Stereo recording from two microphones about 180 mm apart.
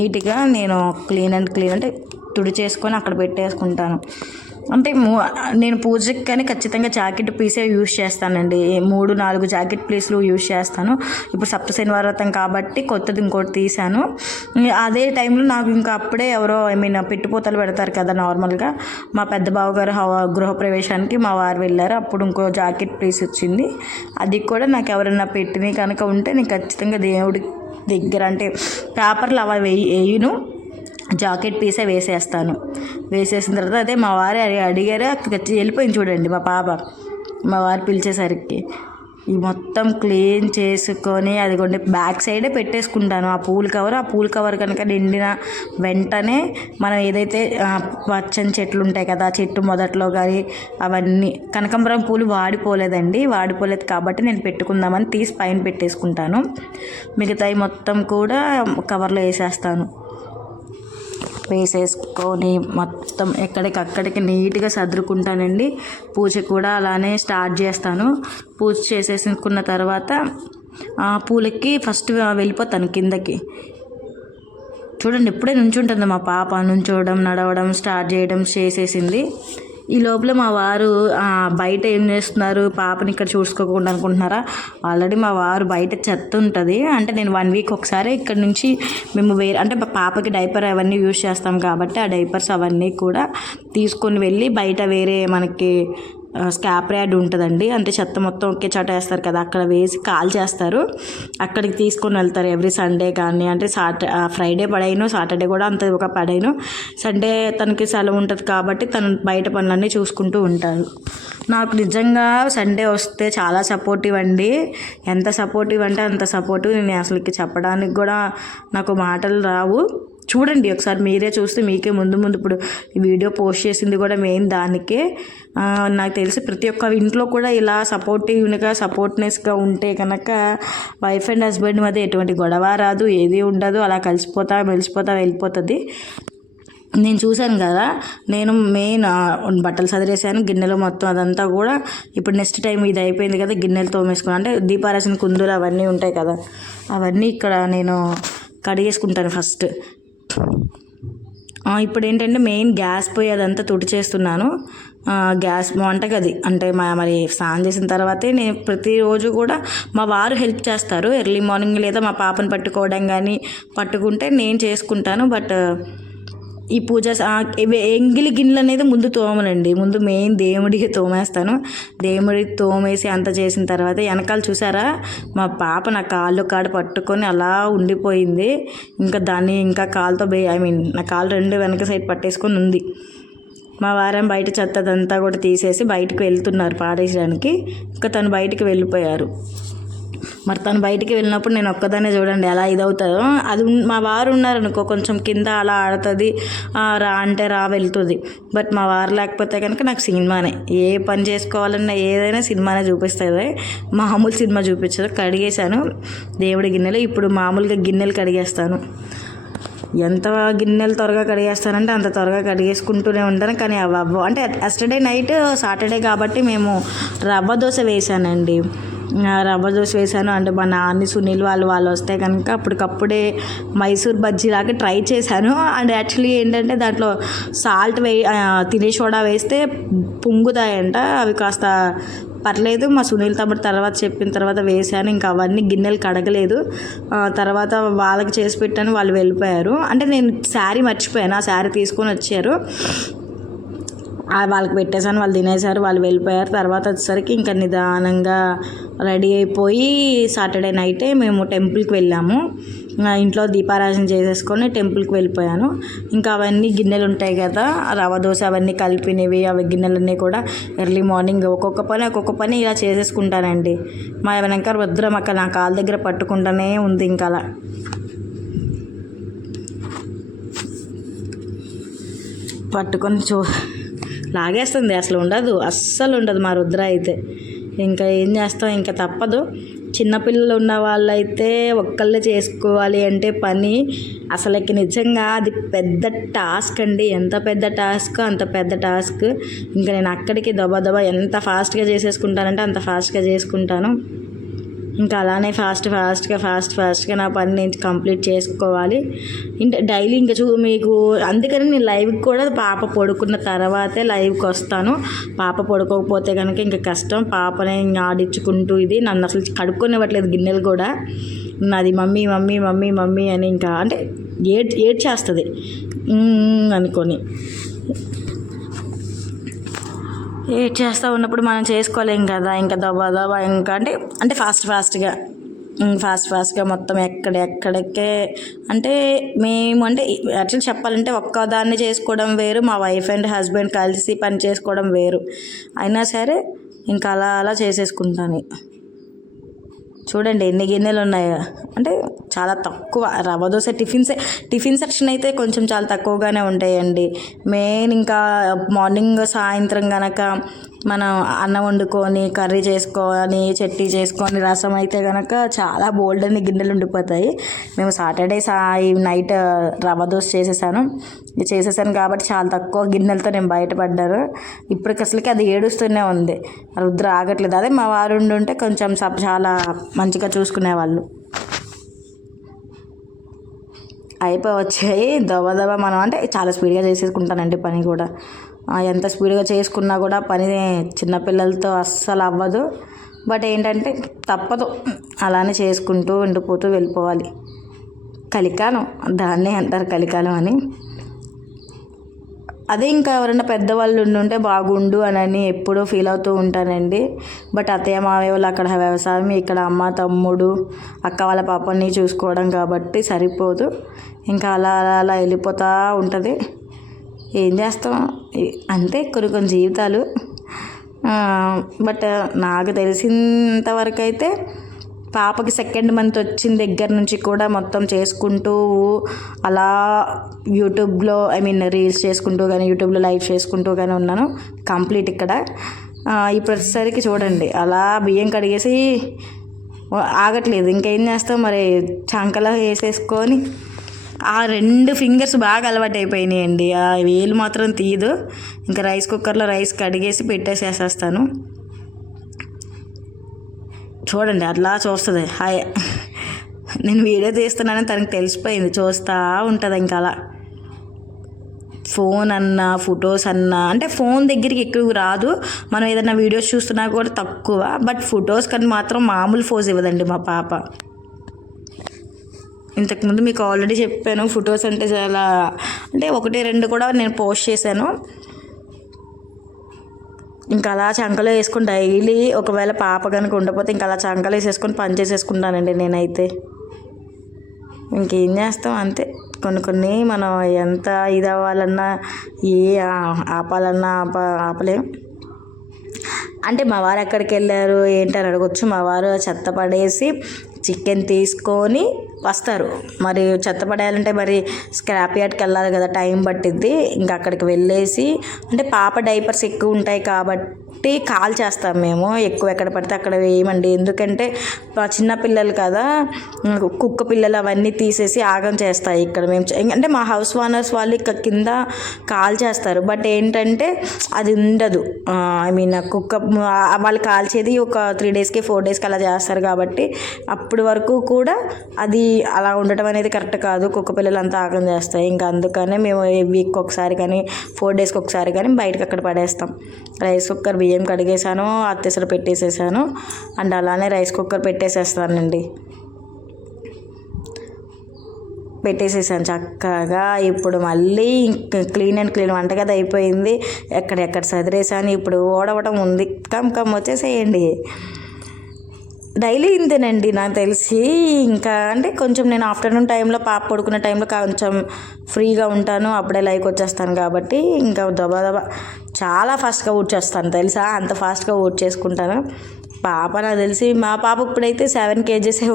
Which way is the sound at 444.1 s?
10° left (ahead or behind).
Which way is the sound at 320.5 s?
Centre (ahead or behind).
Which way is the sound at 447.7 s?
10° left (ahead or behind).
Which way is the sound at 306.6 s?
10° left (ahead or behind).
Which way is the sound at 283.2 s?
10° left (ahead or behind).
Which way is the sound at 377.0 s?
5° left (ahead or behind).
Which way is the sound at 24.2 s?
15° left (ahead or behind).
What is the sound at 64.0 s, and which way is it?
A woman's voice, 5° left (ahead or behind).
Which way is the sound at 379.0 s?
10° left (ahead or behind).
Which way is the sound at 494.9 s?
5° left (ahead or behind).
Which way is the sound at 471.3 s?
5° left (ahead or behind).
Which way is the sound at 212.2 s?
10° left (ahead or behind).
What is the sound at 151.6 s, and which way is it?
A woman's voice, 10° left (ahead or behind).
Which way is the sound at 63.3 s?
40° left (ahead or behind).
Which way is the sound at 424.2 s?
10° left (ahead or behind).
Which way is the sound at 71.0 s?
10° left (ahead or behind).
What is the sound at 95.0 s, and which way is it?
A woman's voice, 35° right (ahead or behind).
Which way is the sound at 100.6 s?
Centre (ahead or behind).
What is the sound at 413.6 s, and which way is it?
Speech, 10° left (ahead or behind).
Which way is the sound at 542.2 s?
5° left (ahead or behind).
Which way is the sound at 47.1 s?
10° left (ahead or behind).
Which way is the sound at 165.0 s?
5° left (ahead or behind).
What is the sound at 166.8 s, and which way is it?
A woman's voice, 10° left (ahead or behind).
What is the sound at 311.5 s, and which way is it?
A woman's voice, centre (ahead or behind).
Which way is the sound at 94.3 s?
Centre (ahead or behind).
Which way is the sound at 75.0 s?
10° left (ahead or behind).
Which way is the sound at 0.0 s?
10° left (ahead or behind).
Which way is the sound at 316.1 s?
Centre (ahead or behind).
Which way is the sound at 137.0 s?
10° left (ahead or behind).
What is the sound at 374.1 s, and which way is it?
A woman's voice, 10° left (ahead or behind).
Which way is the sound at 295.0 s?
10° left (ahead or behind).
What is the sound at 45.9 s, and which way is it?
Speech, centre (ahead or behind).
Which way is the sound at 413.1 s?
Centre (ahead or behind).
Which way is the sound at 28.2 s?
15° left (ahead or behind).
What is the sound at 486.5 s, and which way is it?
A woman's voice, 10° left (ahead or behind).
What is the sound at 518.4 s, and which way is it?
A woman's voice, centre (ahead or behind).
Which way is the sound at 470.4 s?
5° left (ahead or behind).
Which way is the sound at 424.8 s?
10° left (ahead or behind).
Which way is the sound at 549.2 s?
10° left (ahead or behind).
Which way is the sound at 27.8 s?
30° left (ahead or behind).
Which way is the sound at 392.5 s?
10° left (ahead or behind).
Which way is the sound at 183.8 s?
10° left (ahead or behind).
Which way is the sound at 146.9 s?
25° left (ahead or behind).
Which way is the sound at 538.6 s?
10° left (ahead or behind).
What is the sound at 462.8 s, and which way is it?
A man's voice, 5° left (ahead or behind).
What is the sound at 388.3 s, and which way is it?
A woman's voice, 10° left (ahead or behind).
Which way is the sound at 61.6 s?
10° left (ahead or behind).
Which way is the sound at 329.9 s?
5° left (ahead or behind).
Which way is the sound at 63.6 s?
20° left (ahead or behind).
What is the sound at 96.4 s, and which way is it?
A woman's voice, 5° left (ahead or behind).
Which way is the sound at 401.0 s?
10° left (ahead or behind).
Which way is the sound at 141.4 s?
10° left (ahead or behind).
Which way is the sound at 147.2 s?
10° left (ahead or behind).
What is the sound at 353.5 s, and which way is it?
A woman's voice, 10° left (ahead or behind).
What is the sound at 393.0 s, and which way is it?
A woman's voice, 10° left (ahead or behind).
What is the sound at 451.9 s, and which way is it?
A man's voice, 5° left (ahead or behind).